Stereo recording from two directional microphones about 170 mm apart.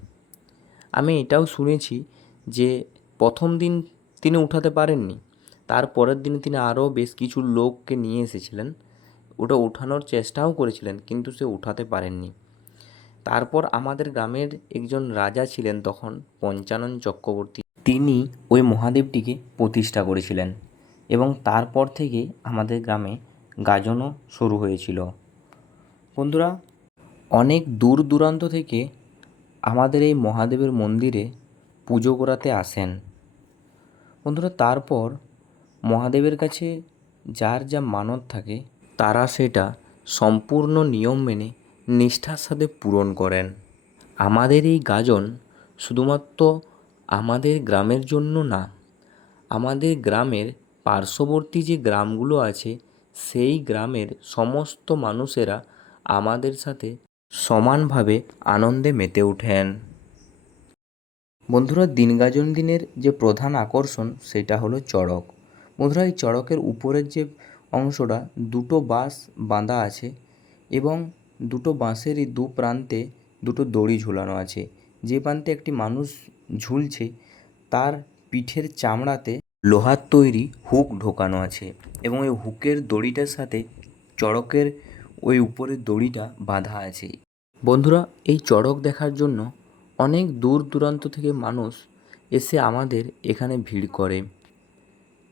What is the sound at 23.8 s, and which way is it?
Speech, 10° left (ahead or behind).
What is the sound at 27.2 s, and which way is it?
Speech, 30° left (ahead or behind).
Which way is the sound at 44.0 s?
40° left (ahead or behind).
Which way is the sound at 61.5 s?
35° left (ahead or behind).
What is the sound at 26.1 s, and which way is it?
Speech, 15° left (ahead or behind).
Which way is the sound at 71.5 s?
20° left (ahead or behind).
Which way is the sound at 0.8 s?
40° left (ahead or behind).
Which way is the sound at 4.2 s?
40° left (ahead or behind).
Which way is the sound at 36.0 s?
30° left (ahead or behind).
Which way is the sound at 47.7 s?
40° left (ahead or behind).